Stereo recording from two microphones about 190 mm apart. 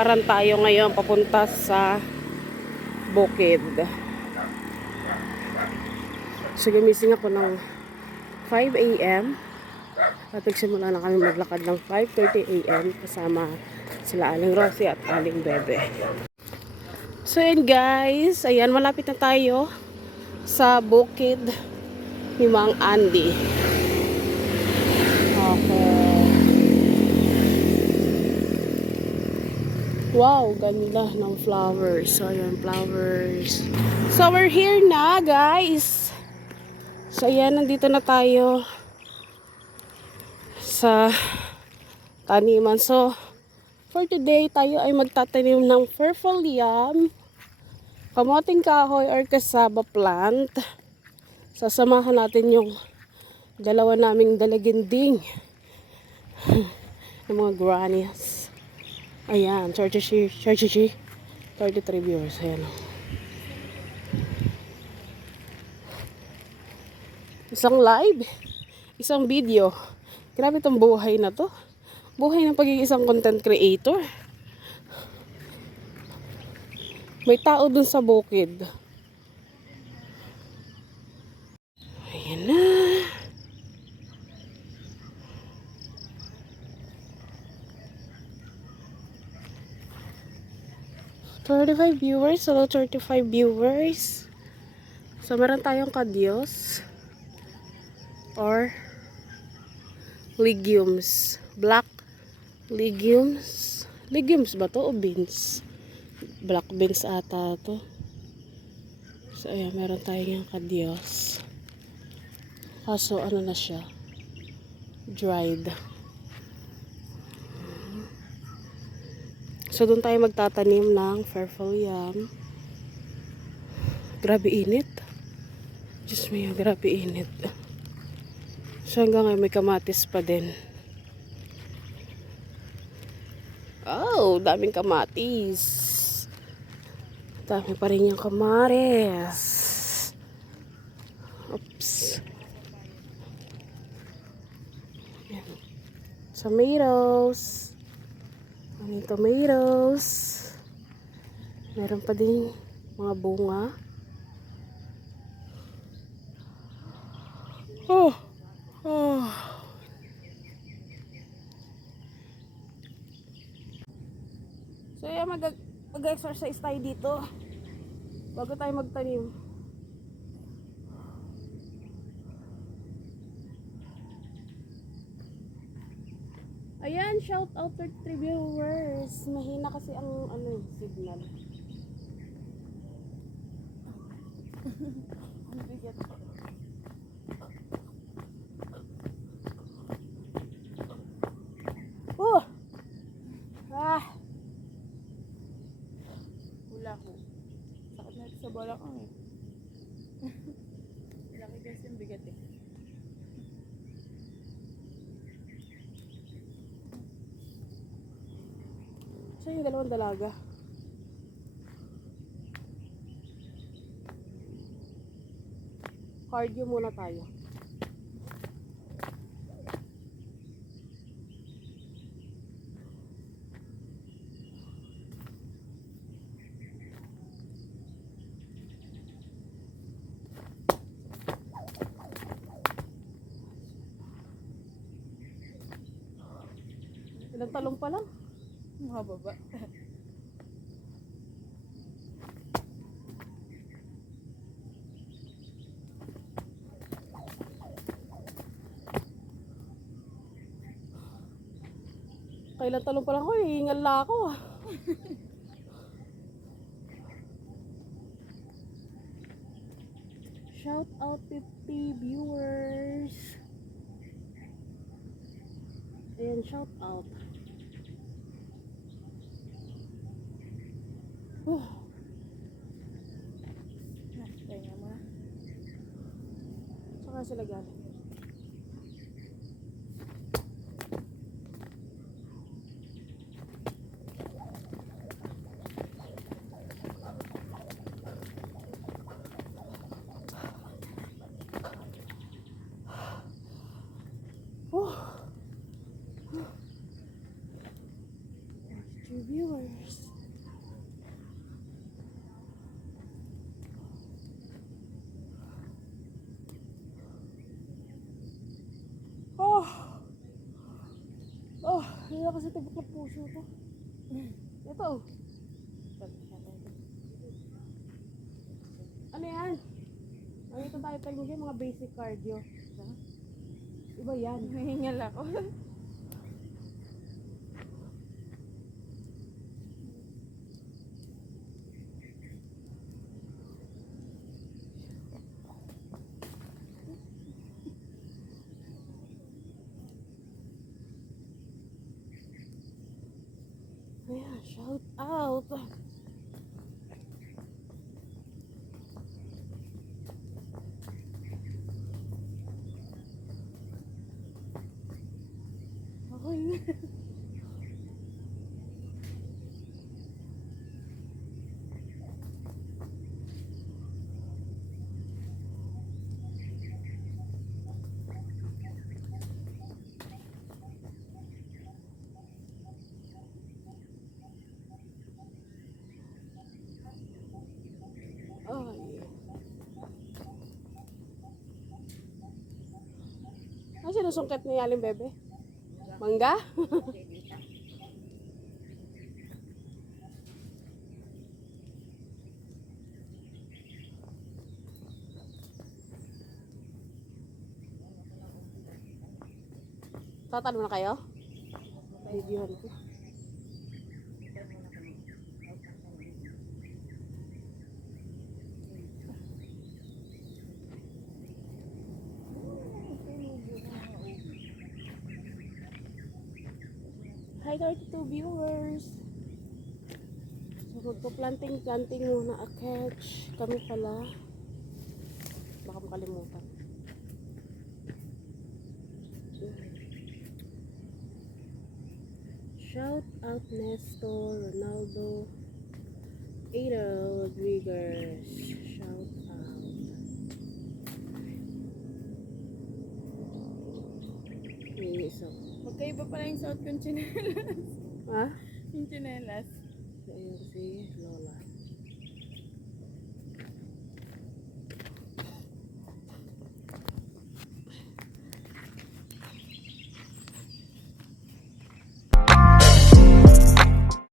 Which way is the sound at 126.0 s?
10° right (ahead or behind).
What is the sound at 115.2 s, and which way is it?
Speech, 25° right (ahead or behind).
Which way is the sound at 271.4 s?
40° left (ahead or behind).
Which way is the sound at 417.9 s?
35° left (ahead or behind).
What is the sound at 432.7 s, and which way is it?
Speech, 50° left (ahead or behind).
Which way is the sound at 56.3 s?
30° right (ahead or behind).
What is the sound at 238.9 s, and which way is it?
Speech, 10° right (ahead or behind).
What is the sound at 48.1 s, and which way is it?
A woman's voice, 20° right (ahead or behind).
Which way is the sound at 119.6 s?
5° right (ahead or behind).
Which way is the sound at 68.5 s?
10° right (ahead or behind).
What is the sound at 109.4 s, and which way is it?
Speech, 30° right (ahead or behind).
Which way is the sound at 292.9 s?
5° left (ahead or behind).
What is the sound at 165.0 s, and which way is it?
A woman's voice, 5° left (ahead or behind).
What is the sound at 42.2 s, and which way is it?
Speech, 10° right (ahead or behind).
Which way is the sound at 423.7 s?
25° left (ahead or behind).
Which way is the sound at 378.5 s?
5° left (ahead or behind).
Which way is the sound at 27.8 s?
15° left (ahead or behind).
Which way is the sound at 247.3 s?
10° left (ahead or behind).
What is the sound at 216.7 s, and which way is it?
A woman's voice, 20° left (ahead or behind).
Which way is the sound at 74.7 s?
20° right (ahead or behind).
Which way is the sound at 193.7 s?
10° left (ahead or behind).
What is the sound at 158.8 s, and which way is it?
Gasp, centre (ahead or behind).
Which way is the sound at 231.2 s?
5° left (ahead or behind).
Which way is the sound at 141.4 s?
15° right (ahead or behind).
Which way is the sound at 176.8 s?
40° left (ahead or behind).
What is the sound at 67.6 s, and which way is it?
Speech, 20° right (ahead or behind).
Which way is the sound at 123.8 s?
15° right (ahead or behind).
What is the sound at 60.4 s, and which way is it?
Speech, 35° right (ahead or behind).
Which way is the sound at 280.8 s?
5° left (ahead or behind).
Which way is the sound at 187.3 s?
10° left (ahead or behind).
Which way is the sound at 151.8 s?
20° right (ahead or behind).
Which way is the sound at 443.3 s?
15° right (ahead or behind).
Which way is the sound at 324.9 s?
5° right (ahead or behind).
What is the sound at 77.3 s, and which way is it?
A woman's voice, 30° right (ahead or behind).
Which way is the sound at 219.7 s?
Centre (ahead or behind).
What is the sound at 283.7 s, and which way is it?
Walk, centre (ahead or behind).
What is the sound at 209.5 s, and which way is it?
A woman's voice, 25° left (ahead or behind).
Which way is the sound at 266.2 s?
50° left (ahead or behind).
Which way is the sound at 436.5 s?
50° left (ahead or behind).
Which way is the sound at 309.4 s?
10° left (ahead or behind).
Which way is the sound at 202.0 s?
5° right (ahead or behind).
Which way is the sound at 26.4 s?
45° left (ahead or behind).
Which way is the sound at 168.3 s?
5° left (ahead or behind).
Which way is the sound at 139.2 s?
10° right (ahead or behind).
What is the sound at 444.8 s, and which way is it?
Insect, 15° left (ahead or behind).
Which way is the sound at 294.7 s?
5° left (ahead or behind).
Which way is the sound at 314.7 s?
15° left (ahead or behind).